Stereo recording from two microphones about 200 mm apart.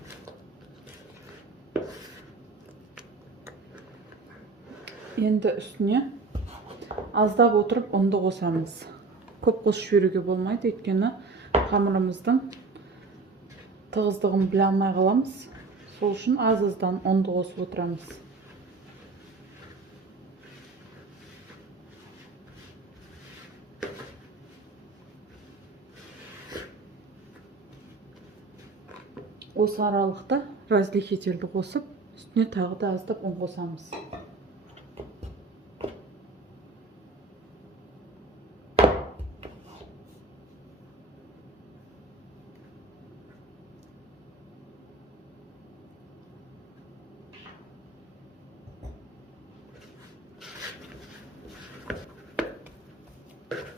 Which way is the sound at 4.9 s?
60° right (ahead or behind).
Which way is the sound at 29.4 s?
50° right (ahead or behind).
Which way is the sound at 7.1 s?
60° right (ahead or behind).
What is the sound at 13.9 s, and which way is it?
A woman's voice, 60° right (ahead or behind).